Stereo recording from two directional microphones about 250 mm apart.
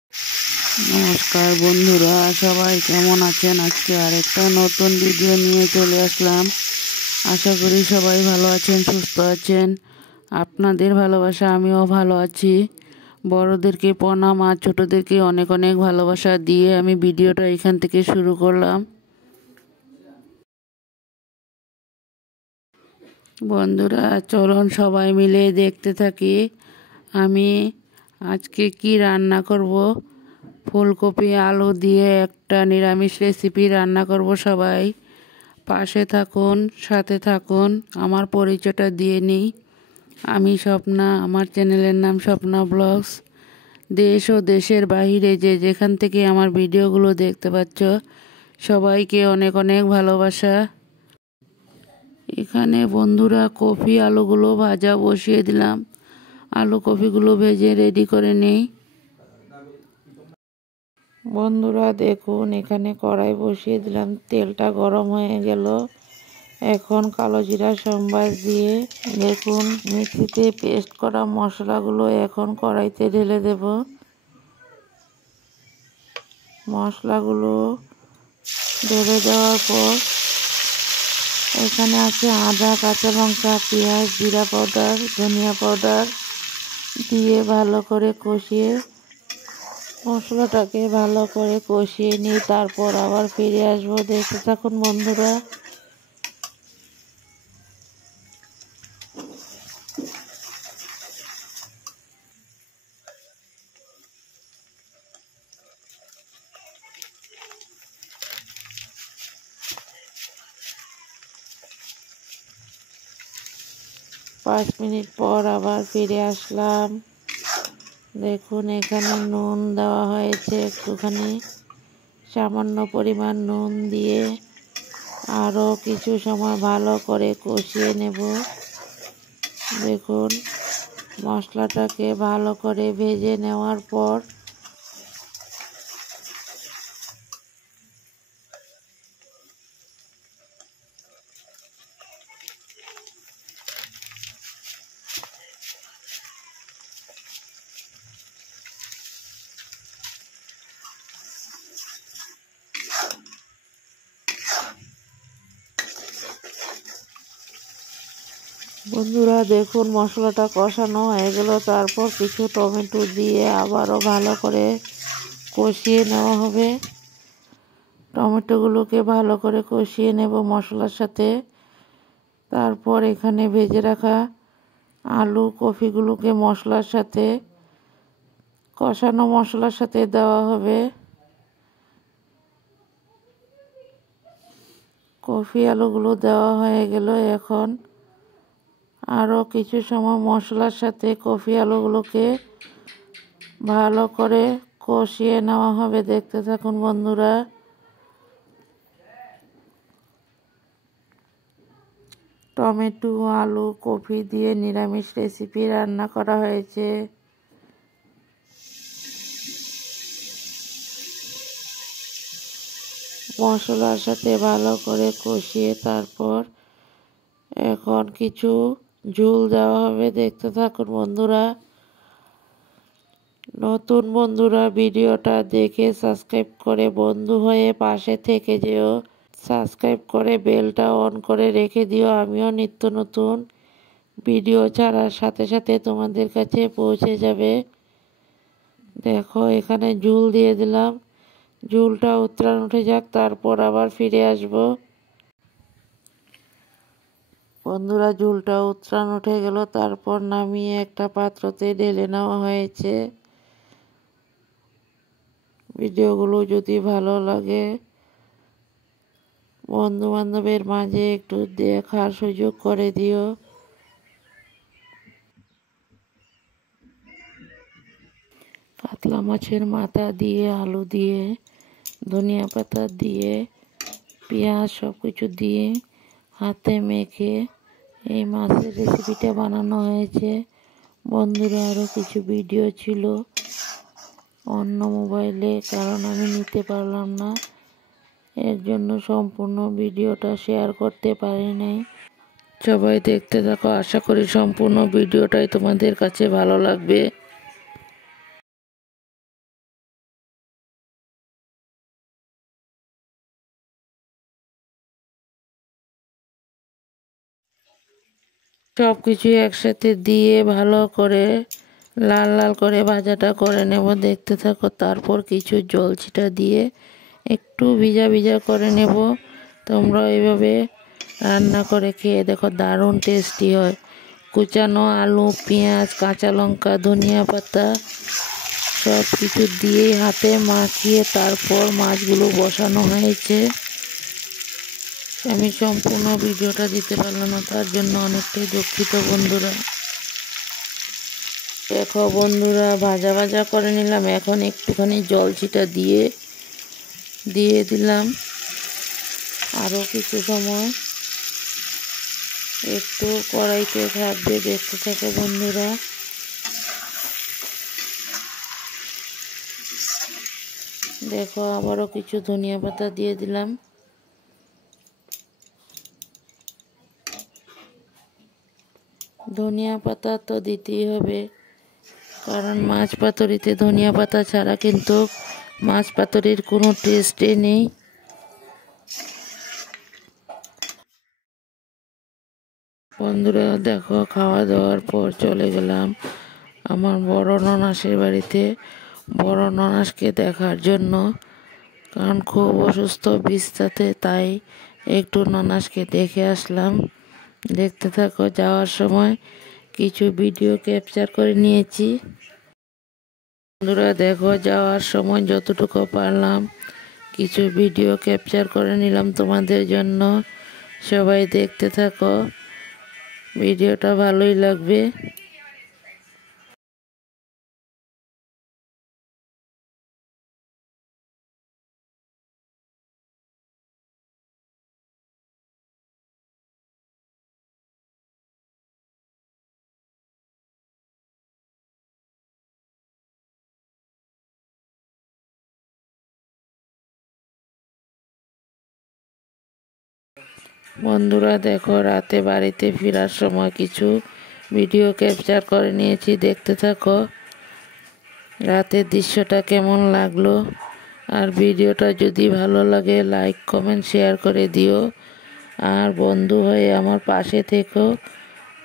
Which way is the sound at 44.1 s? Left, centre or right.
Left.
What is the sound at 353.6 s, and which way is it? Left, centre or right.
Speech, centre.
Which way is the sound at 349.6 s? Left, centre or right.
Left.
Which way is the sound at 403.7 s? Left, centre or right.
Left.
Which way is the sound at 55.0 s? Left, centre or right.
Left.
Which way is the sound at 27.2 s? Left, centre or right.
Left.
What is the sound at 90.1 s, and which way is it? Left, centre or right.
Speech, right.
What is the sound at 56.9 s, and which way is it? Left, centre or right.
Speech, left.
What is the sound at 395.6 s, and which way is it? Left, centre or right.
Speech, left.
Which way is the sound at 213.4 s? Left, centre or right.
Right.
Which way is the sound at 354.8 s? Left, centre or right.
Left.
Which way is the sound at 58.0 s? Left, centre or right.
Left.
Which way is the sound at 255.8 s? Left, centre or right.
Right.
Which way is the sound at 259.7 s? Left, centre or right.
Right.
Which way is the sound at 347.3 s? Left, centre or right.
Left.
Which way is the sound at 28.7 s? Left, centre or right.
Left.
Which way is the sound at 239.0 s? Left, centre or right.
Right.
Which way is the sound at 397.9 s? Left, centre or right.
Left.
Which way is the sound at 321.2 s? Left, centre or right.
Left.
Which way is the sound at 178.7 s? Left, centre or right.
Centre.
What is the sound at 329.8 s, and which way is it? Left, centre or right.
Frying, left.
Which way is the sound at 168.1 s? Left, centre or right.
Centre.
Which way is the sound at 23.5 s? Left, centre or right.
Left.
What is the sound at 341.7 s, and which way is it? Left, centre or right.
Frying, left.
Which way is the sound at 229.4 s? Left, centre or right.
Right.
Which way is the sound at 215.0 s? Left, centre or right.
Right.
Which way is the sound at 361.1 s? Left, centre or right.
Left.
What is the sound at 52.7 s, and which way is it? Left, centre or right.
Speech, left.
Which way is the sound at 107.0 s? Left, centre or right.
Centre.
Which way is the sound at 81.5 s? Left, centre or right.
Right.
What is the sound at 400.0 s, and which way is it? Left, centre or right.
Speech, left.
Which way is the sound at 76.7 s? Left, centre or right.
Centre.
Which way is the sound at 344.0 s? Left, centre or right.
Left.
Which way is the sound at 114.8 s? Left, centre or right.
Right.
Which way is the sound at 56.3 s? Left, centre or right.
Left.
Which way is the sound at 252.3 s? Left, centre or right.
Right.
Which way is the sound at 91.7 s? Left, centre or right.
Right.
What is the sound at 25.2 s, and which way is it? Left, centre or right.
Speech, left.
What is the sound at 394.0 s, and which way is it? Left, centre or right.
Speech, left.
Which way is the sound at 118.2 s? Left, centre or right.
Right.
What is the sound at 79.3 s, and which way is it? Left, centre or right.
Speech, centre.